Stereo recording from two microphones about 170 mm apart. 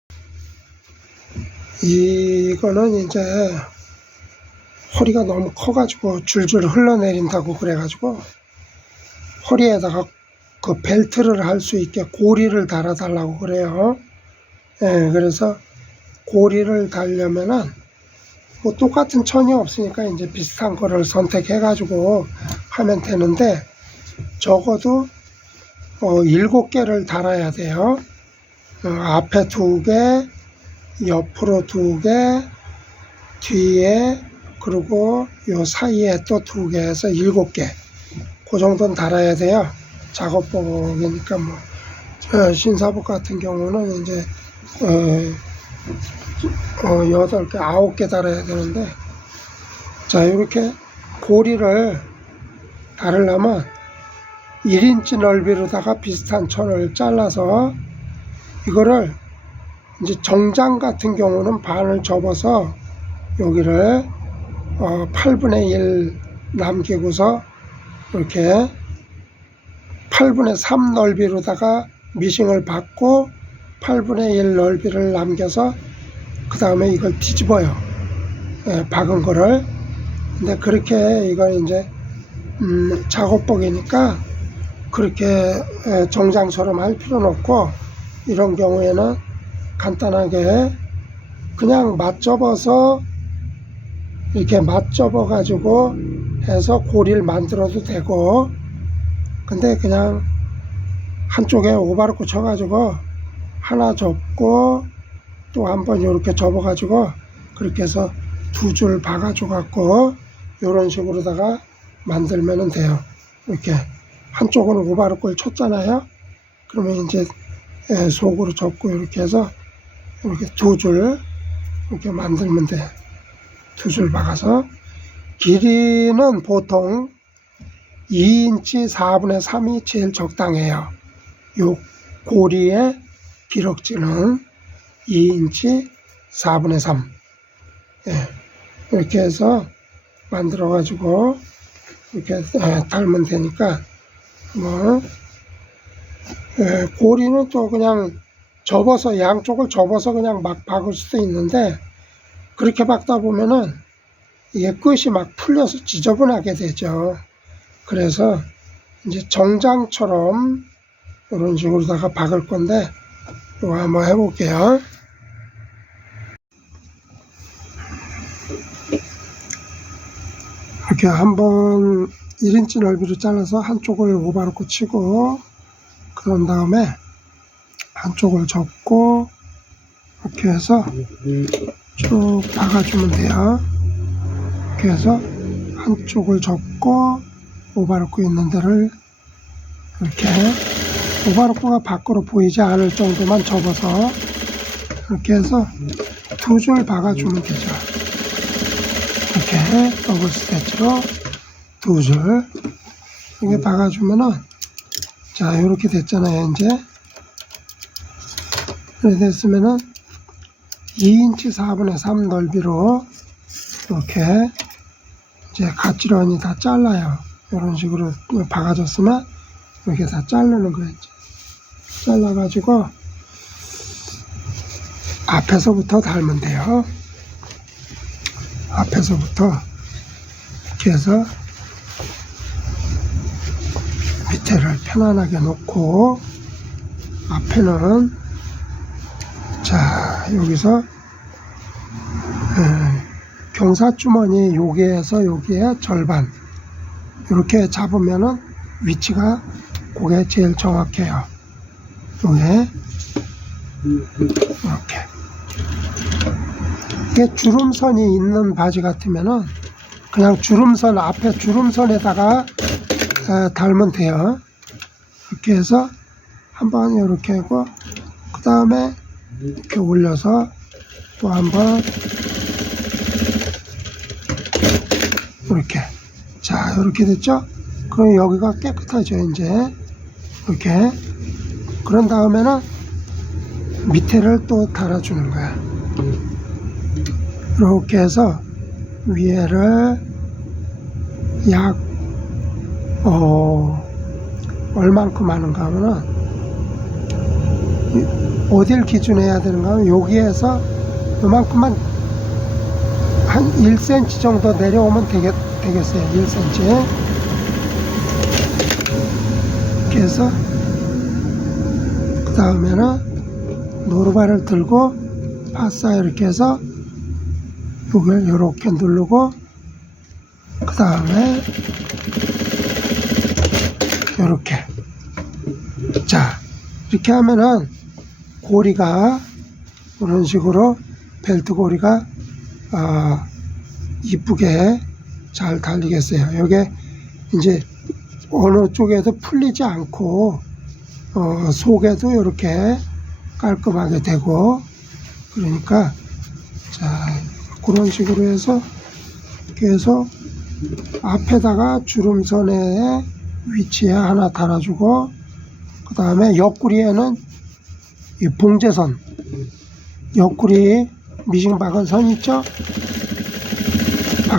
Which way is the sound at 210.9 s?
5° right (ahead or behind).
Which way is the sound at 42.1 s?
20° left (ahead or behind).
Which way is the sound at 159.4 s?
5° right (ahead or behind).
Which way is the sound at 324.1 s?
Centre (ahead or behind).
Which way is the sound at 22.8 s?
5° left (ahead or behind).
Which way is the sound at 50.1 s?
10° right (ahead or behind).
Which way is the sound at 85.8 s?
15° right (ahead or behind).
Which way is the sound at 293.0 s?
5° left (ahead or behind).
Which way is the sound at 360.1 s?
Centre (ahead or behind).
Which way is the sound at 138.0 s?
20° right (ahead or behind).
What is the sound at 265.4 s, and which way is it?
Speech, 5° left (ahead or behind).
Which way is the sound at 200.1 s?
10° left (ahead or behind).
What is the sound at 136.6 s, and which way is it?
Speech, 15° right (ahead or behind).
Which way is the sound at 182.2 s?
5° left (ahead or behind).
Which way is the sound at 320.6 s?
Centre (ahead or behind).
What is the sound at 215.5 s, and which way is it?
Speech, 10° right (ahead or behind).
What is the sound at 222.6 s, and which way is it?
Speech, 15° left (ahead or behind).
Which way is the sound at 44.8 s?
10° right (ahead or behind).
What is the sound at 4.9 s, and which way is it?
Speech, 5° right (ahead or behind).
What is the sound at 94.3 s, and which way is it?
Speech, 10° right (ahead or behind).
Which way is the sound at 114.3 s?
15° right (ahead or behind).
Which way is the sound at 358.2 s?
5° left (ahead or behind).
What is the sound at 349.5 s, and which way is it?
Speech, centre (ahead or behind).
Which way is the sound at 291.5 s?
Centre (ahead or behind).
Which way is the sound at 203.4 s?
Centre (ahead or behind).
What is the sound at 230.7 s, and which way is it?
Speech, centre (ahead or behind).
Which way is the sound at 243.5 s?
5° right (ahead or behind).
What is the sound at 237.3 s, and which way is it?
Speech, centre (ahead or behind).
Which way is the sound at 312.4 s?
Centre (ahead or behind).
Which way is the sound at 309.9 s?
Centre (ahead or behind).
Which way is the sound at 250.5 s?
10° right (ahead or behind).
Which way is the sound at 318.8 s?
Centre (ahead or behind).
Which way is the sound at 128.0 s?
15° right (ahead or behind).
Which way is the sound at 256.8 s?
15° left (ahead or behind).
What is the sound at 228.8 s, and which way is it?
Speech, centre (ahead or behind).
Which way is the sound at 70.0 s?
5° right (ahead or behind).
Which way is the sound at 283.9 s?
5° left (ahead or behind).